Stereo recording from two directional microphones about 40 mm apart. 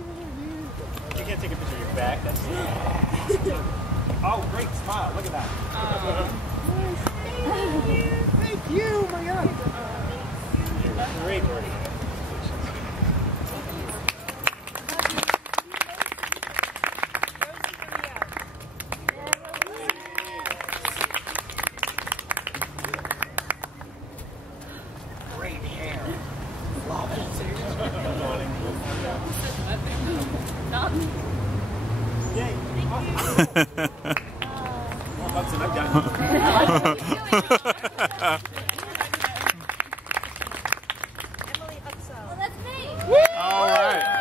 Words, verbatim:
You can't take a picture of your back. That's oh, great smile. Look at that. Uh, Thank you. Thank you. My God. You're great, Birdie. Emily Huxell. Well, that's me. All right.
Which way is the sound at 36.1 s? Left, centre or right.
Right.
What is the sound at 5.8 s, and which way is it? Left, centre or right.
Speech, right.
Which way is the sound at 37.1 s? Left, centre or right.
Centre.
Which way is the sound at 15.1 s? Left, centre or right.
Right.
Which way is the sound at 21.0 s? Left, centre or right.
Right.